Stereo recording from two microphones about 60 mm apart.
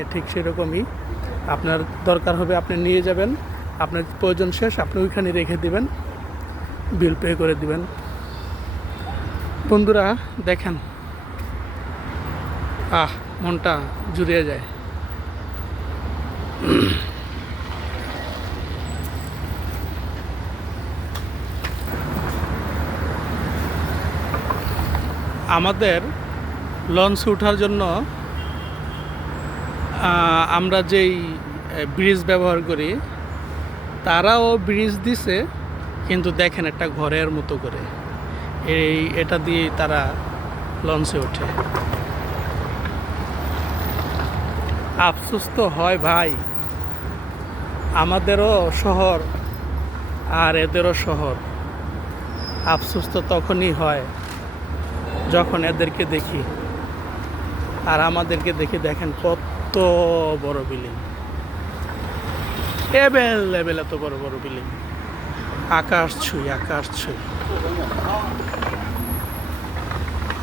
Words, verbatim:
ঠিক সেরকমই আপনার দরকার হবে আপনি নিয়ে যাবেন, আপনার প্রয়োজন শেষ আপনি ওইখানে রেখে দিবেন, বিল পে করে দিবেন। বন্ধুরা দেখেন, আহ মনটা জুড়িয়ে যায়। আমাদের লঞ্চ ওঠার জন্য আমরা যেই ব্রিজ ব্যবহার করি তারাও ব্রিজ দিছে, কিন্তু দেখেন একটা ঘরের মতো করে এই এটা দিয়ে তারা লঞ্চে ওঠে। আফসোস তো হয় ভাই, আমাদেরও শহর আর এদেরও শহর। আফসোস তো তখনই হয় যখন এদেরকে দেখি আর আমাদেরকে দেখি দেখেন কত বড় বিল্ডিং, এবেল লেভেল এত বড় বড় বিল্ডিং, আকাশ ছুঁই আকাশ ছুঁই।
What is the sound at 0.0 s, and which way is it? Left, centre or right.
Speech, left.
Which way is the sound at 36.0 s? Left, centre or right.
Centre.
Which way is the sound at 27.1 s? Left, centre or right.
Centre.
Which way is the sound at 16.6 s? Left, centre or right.
Left.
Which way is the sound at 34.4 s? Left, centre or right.
Centre.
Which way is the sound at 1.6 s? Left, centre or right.
Left.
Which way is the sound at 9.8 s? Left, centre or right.
Left.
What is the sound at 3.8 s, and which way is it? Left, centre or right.
Speech, left.